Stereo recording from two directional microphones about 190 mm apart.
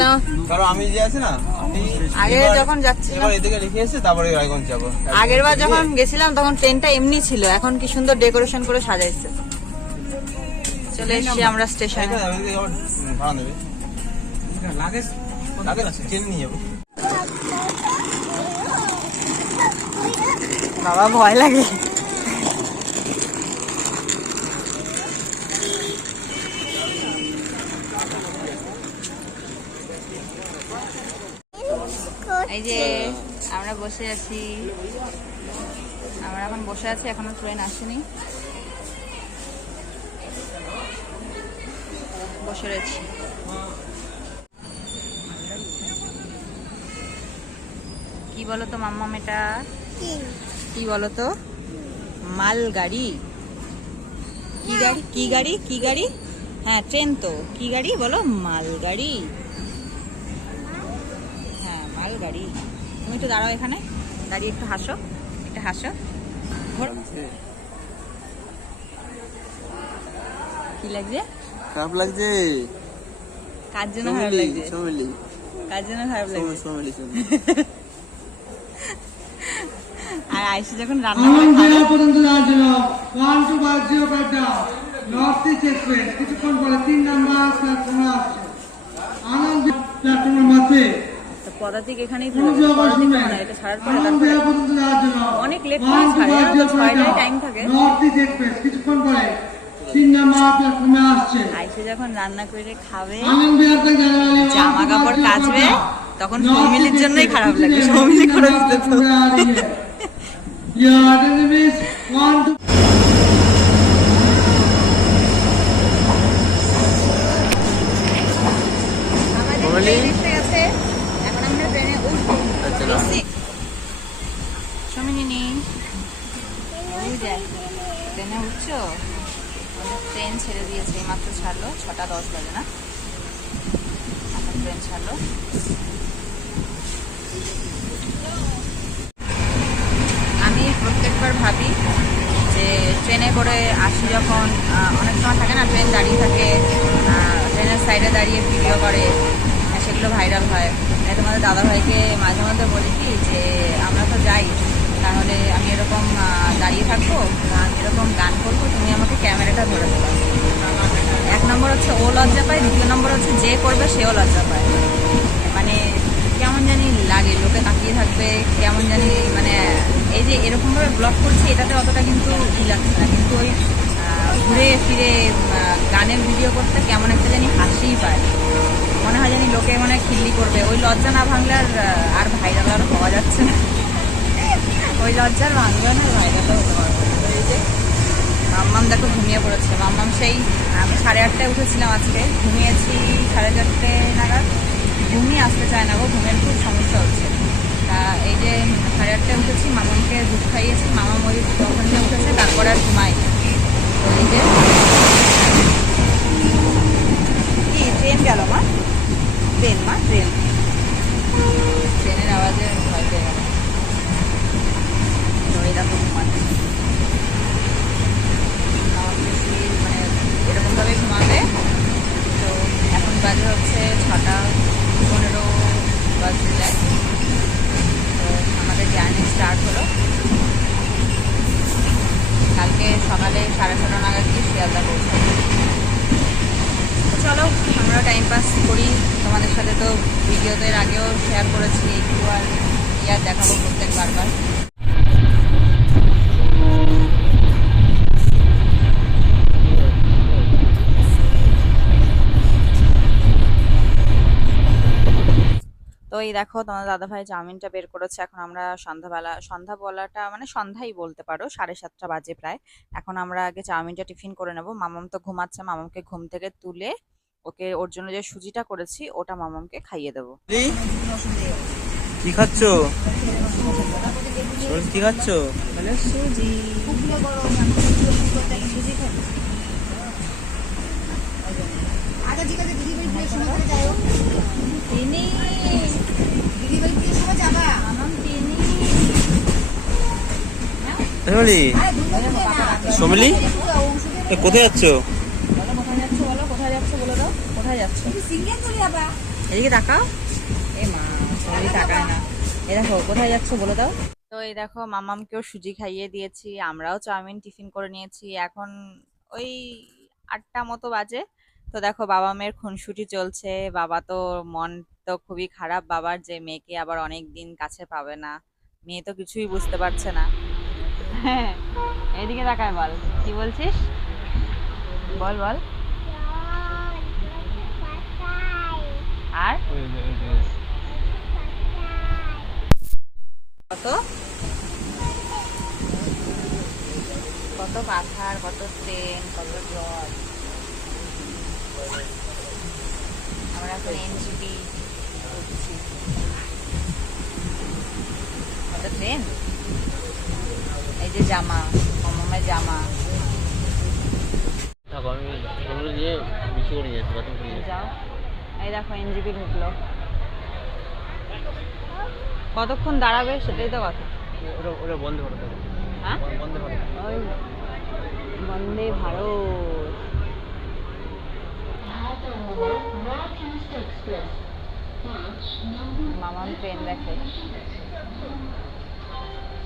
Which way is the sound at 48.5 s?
5° right (ahead or behind).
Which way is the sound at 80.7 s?
5° right (ahead or behind).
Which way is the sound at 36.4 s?
5° left (ahead or behind).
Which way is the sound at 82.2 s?
20° left (ahead or behind).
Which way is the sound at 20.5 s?
5° right (ahead or behind).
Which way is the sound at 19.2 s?
40° right (ahead or behind).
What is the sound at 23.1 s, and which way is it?
Vehicle, 50° right (ahead or behind).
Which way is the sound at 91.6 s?
10° right (ahead or behind).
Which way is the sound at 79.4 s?
Centre (ahead or behind).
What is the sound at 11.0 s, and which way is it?
Speech, centre (ahead or behind).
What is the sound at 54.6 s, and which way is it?
Speech, 30° right (ahead or behind).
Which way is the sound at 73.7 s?
5° right (ahead or behind).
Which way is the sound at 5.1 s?
10° left (ahead or behind).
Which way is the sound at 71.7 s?
15° right (ahead or behind).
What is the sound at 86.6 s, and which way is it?
Speech, 15° left (ahead or behind).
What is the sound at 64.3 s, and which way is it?
Speech, 15° right (ahead or behind).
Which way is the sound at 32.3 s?
5° left (ahead or behind).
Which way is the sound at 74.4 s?
20° right (ahead or behind).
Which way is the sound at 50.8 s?
20° right (ahead or behind).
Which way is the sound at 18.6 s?
30° right (ahead or behind).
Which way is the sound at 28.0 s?
70° right (ahead or behind).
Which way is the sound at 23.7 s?
55° right (ahead or behind).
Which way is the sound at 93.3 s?
10° right (ahead or behind).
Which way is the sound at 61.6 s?
35° right (ahead or behind).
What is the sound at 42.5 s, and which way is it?
Speech, centre (ahead or behind).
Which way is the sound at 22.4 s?
30° right (ahead or behind).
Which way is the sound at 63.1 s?
25° right (ahead or behind).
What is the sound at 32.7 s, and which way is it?
Speech, 5° left (ahead or behind).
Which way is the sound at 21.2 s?
10° left (ahead or behind).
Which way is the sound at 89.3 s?
20° left (ahead or behind).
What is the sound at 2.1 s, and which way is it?
Speech, 15° left (ahead or behind).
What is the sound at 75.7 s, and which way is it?
Speech, 10° right (ahead or behind).